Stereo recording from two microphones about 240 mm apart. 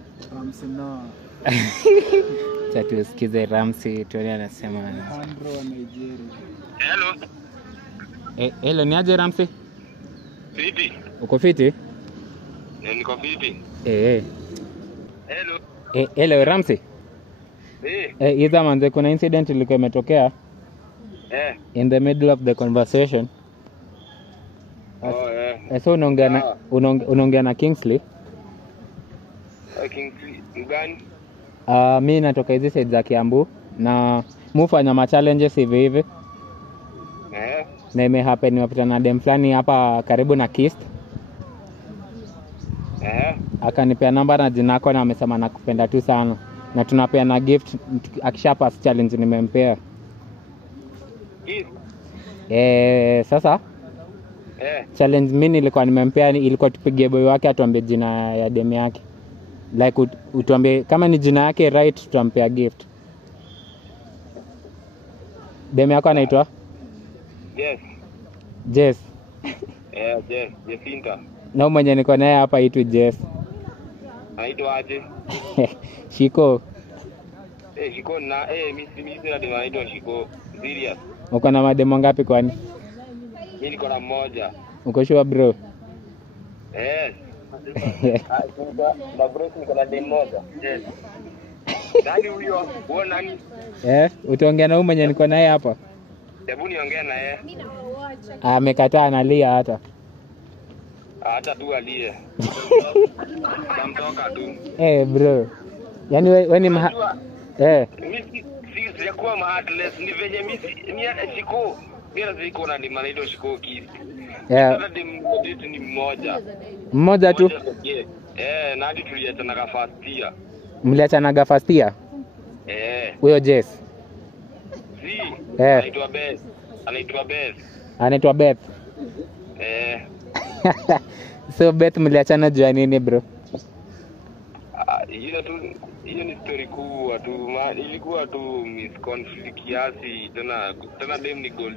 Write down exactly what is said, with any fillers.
Ramsey no. Cha tusikize Ramsey tuone anasema. Andro wa Nigeria. Hello. Eh, hello ni aje Ramsey? Fiti. Uko fiti? Eh, niko fiti. Eh. Hello. Eh, hello Ramsey. Eh. Eh, idha manze kuna incident ilikuwa imetokea. Eh. In the middle of the conversation. Oh yeah. Eh, so unaongea na unaongea na Kingsley? Kingsley gani? Ah, uh, mimi natoka hizi side za Kiambu na mufanya ma challenges hivi hivi. Eh. Na ime happen wapita na dem fulani hapa karibu na Kist. Eh. Akanipea namba na jina lako na amesema nakupenda tu sana. Na tunapea na gift akisha pass challenge nimempea. Gift. Eh, sasa eh challenge mimi nilikuwa nimempea ilikuwa tupige boy wake atuambie jina ya dem yake. Like utuambie kama ni jina yake right tutampea gift. Dem yako anaitwa? Yes. Jess. Eh, Jess, Jessinta. Na mwenye niko naye hapa aitwa Jess. Anaitwa aje? Shiko. Eh, Shiko na eh mimi mimi sina dem anaitwa Shiko. Serious. Uko na mademo ngapi kwani? Mimi niko na mmoja. Uko sure bro? Yes. Na bro niko na dem moja. Yes. Nani huyo? Wewe nani? Eh, utaongea na huyu mwenye niko naye hapa. Hebu niongee na yeye. Ah, amekataa analia hata. Hata tu alie. Kamtoka tu. Eh bro. Yaani wewe ni maha... eh. Mimi si sijakuwa mahatless ni venye mimi ni Shiko. Bila ziko na ndima ndio Shiko Kist. Yeah. Sasa ndio ni mmoja. Mmoja tu. Eh, na hadi tuliachana ka first year. Mliachana ka first year? Eh. Huyo Jess. Si. Eh. Anaitwa Beth. Anaitwa Beth. Anaitwa Beth. Eh. So Beth mliachana jua nini bro? Ah, hiyo tu hiyo ni story kubwa tu. Ilikuwa tu misconflict kiasi tena tena dem ni gold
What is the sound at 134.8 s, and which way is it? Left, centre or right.
A man's voice, left.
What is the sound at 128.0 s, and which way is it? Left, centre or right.
A man's voice, left.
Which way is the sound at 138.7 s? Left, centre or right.
Left.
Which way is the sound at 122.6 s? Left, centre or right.
Left.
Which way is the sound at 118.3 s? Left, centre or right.
Left.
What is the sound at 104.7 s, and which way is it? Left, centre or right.
Speech, left.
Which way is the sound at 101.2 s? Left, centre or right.
Left.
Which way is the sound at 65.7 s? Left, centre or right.
Left.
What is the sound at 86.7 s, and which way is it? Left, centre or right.
Speech, left.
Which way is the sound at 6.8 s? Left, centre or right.
Right.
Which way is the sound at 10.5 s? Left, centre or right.
Right.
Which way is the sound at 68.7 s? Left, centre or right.
Left.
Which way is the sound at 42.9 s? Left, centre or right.
Left.